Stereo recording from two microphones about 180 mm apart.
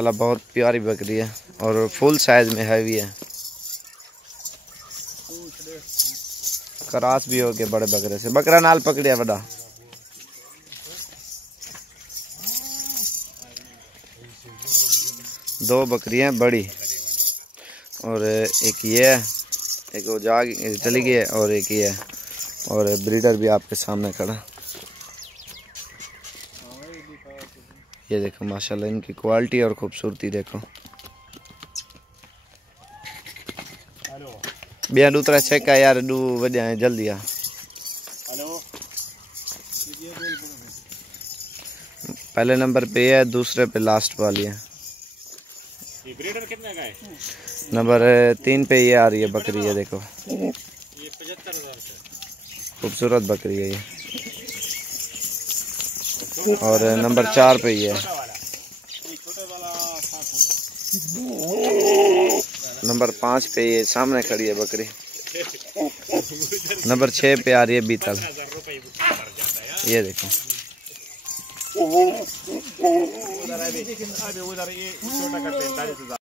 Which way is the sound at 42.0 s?
5° right (ahead or behind).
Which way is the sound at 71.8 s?
20° left (ahead or behind).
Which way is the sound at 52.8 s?
10° right (ahead or behind).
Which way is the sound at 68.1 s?
55° right (ahead or behind).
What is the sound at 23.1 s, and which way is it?
Speech, 20° right (ahead or behind).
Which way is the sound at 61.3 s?
25° right (ahead or behind).